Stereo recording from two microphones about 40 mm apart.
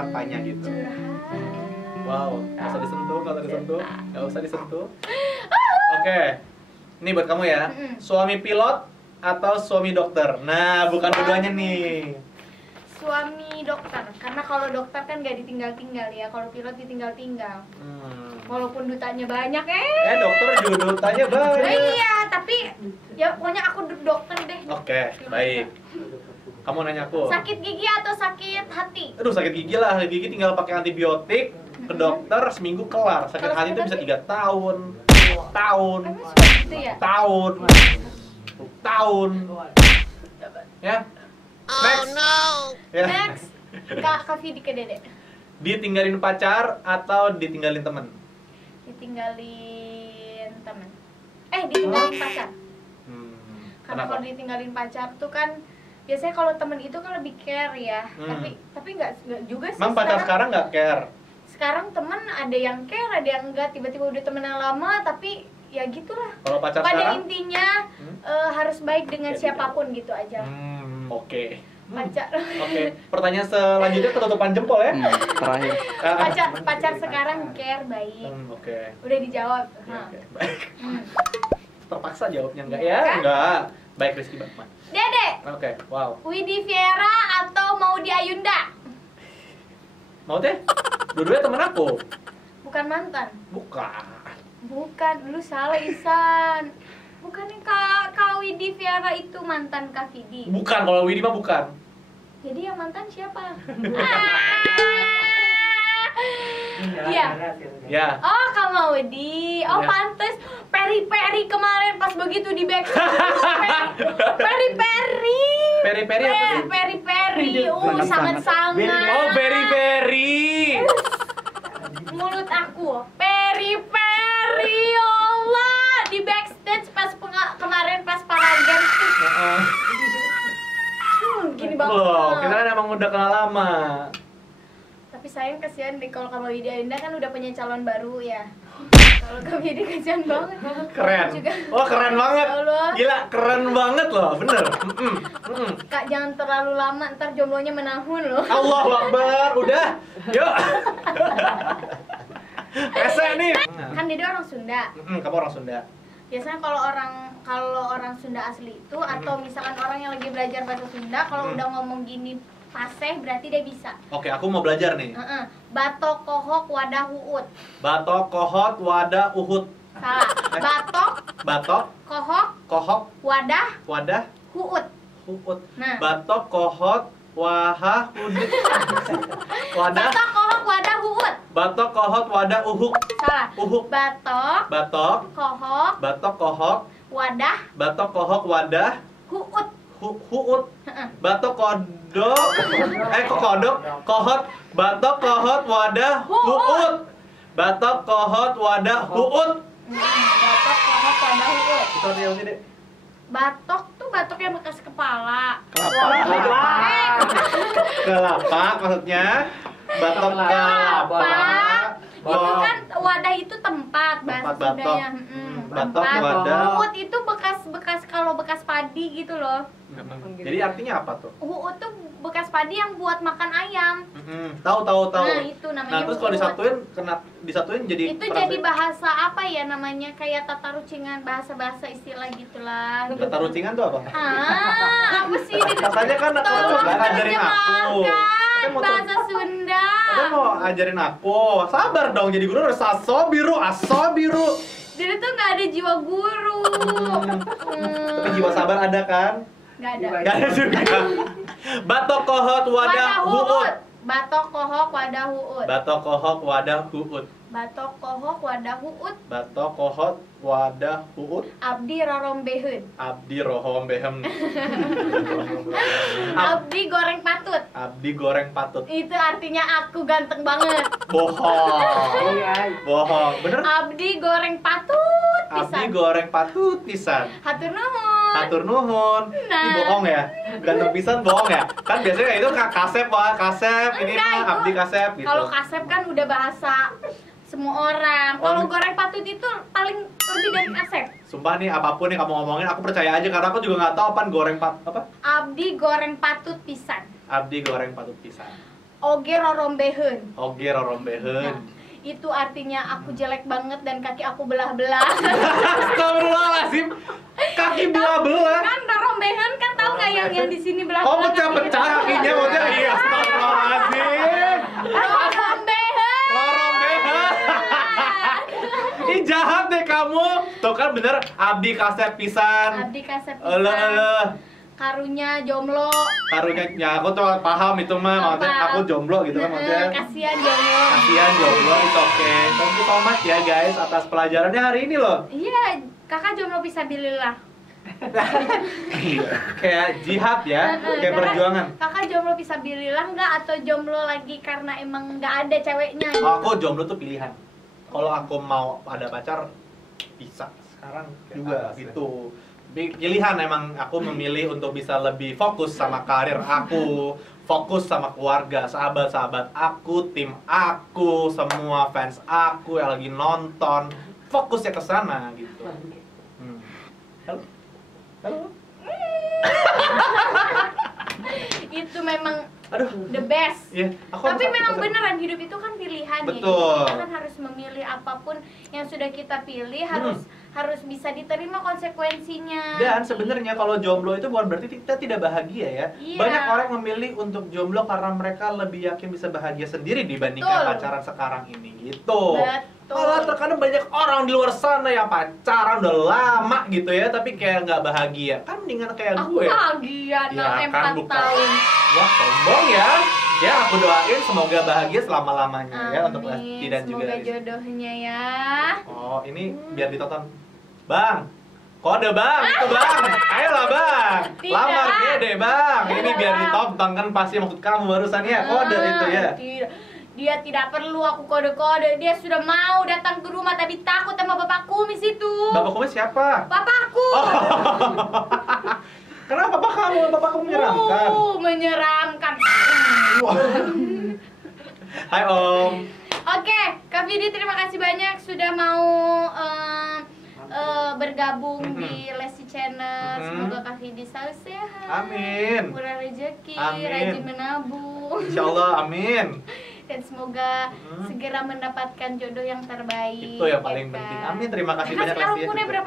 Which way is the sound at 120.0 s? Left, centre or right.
Centre.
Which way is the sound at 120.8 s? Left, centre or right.
Centre.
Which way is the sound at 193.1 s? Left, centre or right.
Centre.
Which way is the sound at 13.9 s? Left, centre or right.
Centre.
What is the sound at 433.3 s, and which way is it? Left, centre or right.
A child's voice, centre.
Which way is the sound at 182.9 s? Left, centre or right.
Centre.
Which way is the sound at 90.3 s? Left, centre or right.
Centre.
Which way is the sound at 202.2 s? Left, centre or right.
Centre.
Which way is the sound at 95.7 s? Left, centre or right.
Centre.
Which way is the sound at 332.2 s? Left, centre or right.
Centre.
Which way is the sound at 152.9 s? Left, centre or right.
Centre.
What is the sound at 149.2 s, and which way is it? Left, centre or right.
A man's voice, centre.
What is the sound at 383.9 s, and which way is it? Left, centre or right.
A woman's voice, centre.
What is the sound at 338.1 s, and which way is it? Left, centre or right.
Speech, centre.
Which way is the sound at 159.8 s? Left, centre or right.
Right.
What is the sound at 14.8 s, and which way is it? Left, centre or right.
Speech, centre.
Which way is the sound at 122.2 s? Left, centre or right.
Centre.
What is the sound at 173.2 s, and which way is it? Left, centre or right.
Speech, centre.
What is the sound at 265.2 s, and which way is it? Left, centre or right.
Speech, centre.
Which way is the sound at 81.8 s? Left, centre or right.
Centre.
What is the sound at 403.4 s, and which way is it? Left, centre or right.
Speech, centre.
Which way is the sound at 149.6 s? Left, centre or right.
Centre.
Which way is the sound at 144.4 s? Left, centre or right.
Centre.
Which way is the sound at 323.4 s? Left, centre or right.
Centre.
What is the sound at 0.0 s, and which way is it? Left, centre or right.
Music, centre.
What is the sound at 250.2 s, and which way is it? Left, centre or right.
A man's voice, centre.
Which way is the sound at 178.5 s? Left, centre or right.
Centre.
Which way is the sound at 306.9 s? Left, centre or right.
Centre.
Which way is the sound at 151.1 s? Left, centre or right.
Centre.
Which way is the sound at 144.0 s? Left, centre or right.
Centre.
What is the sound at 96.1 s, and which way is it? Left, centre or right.
Child singing, centre.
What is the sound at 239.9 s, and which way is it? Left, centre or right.
Speech, centre.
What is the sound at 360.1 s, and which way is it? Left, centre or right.
A woman's voice, centre.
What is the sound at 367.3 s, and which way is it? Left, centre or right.
A woman's voice, centre.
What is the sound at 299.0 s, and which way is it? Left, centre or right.
A child's voice, centre.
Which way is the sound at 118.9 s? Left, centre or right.
Centre.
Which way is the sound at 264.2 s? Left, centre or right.
Centre.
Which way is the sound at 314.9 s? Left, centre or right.
Centre.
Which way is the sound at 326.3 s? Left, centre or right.
Centre.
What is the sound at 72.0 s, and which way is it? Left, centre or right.
Speech, centre.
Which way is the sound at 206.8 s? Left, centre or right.
Centre.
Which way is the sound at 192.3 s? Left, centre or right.
Centre.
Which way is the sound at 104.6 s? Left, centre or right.
Centre.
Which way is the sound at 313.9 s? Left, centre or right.
Centre.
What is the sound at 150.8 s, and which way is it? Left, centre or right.
Speech, centre.